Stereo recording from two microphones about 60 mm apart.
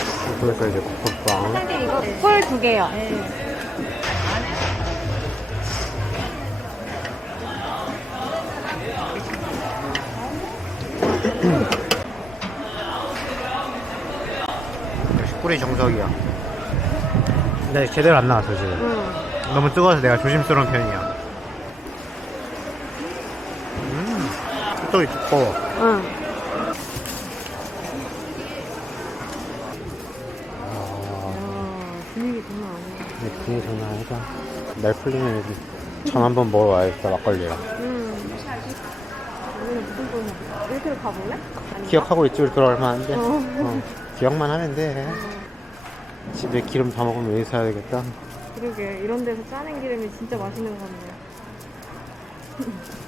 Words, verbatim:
그래서 이제 국밥빵. 사장님 이거 콜 두 개요. 네. 꿀이 정석이야. 근데 제대로 안 나왔어 지금. 응. 너무 뜨거워서 내가 조심스러운 편이야. 음, 또 두꺼워. 응. 아, 분위기 장난 아니야. 네, 분위기 장난 아니다. 날 풀리면 전 한번 먹으러 와야겠다, 막걸리랑. 응. 우리는 무슨 이렇게 가볼래? 아닌가? 기억하고 있지, 우리 들어갈 만한데. 어. 어. 기억만 하면 돼. 어. 집에 기름 다 먹으면 여기 사야 되겠다. 그러게, 이런 데서 짜낸 기름이 진짜 맛있는 건데.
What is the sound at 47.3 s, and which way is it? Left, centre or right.
Speech, left.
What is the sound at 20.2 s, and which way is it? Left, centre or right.
Speech, centre.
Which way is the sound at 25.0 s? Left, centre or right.
Centre.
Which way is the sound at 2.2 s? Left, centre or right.
Right.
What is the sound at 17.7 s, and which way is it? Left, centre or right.
A man's voice, right.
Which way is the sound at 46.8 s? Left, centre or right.
Centre.